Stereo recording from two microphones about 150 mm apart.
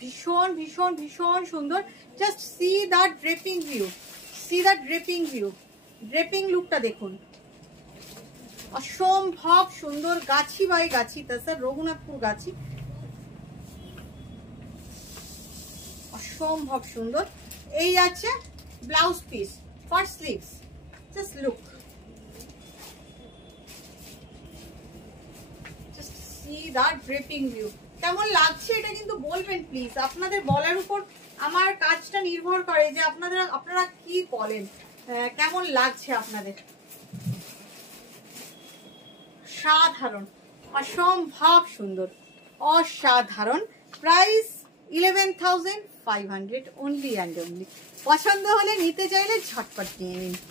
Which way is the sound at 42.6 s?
25° right (ahead or behind).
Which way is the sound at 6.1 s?
15° right (ahead or behind).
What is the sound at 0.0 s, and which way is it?
Speech, 20° right (ahead or behind).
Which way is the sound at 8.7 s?
20° right (ahead or behind).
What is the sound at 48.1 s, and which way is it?
A woman's voice, 25° right (ahead or behind).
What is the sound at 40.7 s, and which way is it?
A woman's voice, 20° right (ahead or behind).